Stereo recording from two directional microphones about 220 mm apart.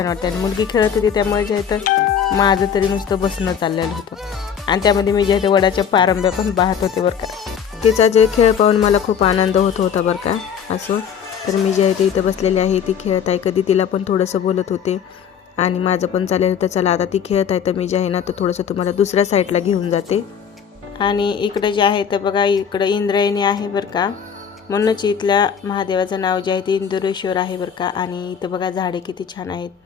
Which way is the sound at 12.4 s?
30° left (ahead or behind).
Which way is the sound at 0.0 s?
15° left (ahead or behind).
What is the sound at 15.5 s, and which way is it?
Speech, 30° left (ahead or behind).